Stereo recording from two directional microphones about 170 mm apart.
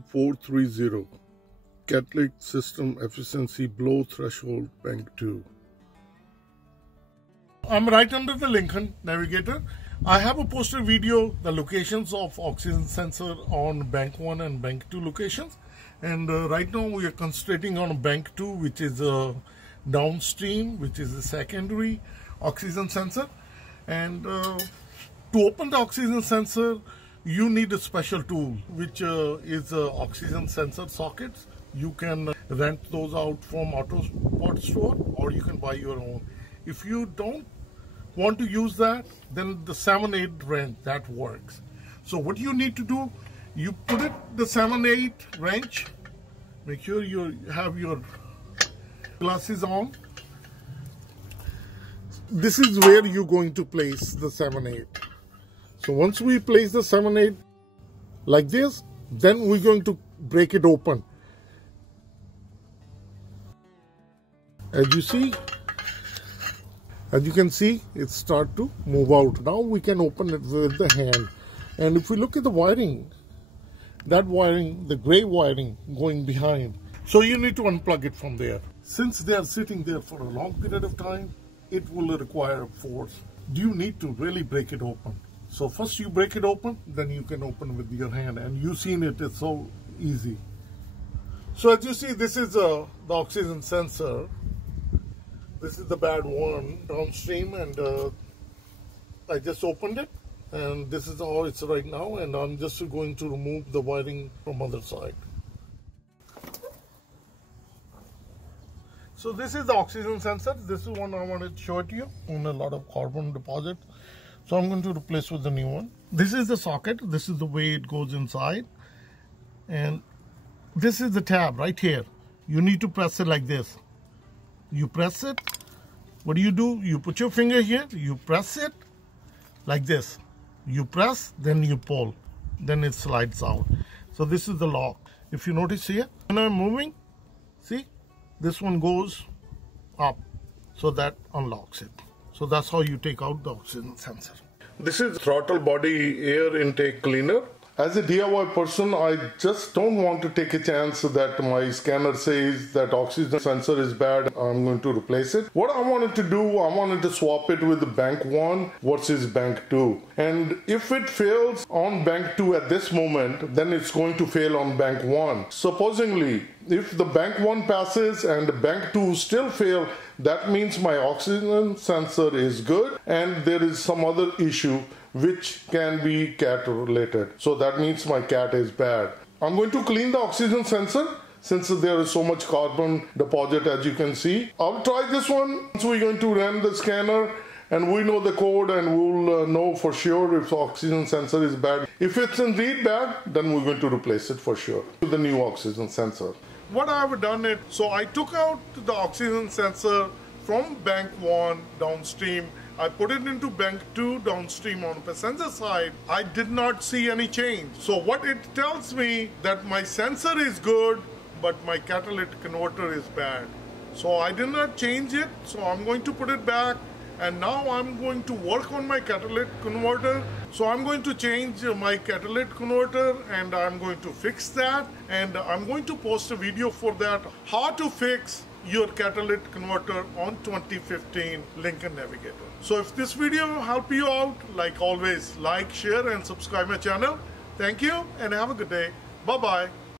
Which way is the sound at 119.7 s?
5° right (ahead or behind).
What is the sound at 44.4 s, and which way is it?
Speech, centre (ahead or behind).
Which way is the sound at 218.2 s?
Centre (ahead or behind).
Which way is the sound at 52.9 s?
25° right (ahead or behind).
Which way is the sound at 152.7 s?
Centre (ahead or behind).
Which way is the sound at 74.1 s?
30° right (ahead or behind).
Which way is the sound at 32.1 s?
5° left (ahead or behind).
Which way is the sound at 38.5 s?
Centre (ahead or behind).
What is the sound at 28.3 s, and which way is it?
Speech, 5° right (ahead or behind).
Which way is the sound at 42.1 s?
Centre (ahead or behind).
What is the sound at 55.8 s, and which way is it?
Speech, 30° right (ahead or behind).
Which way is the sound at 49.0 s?
Centre (ahead or behind).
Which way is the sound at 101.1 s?
10° right (ahead or behind).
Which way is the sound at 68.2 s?
30° right (ahead or behind).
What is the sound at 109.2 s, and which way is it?
Speech, 5° left (ahead or behind).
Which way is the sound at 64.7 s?
35° right (ahead or behind).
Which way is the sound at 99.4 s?
5° right (ahead or behind).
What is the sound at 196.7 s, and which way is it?
A man's voice, centre (ahead or behind).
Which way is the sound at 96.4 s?
15° right (ahead or behind).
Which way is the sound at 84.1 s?
10° right (ahead or behind).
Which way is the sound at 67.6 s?
15° right (ahead or behind).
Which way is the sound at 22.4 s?
Centre (ahead or behind).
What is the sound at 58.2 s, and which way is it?
Speech, 30° right (ahead or behind).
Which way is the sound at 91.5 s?
10° right (ahead or behind).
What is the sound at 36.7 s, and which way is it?
Speech, centre (ahead or behind).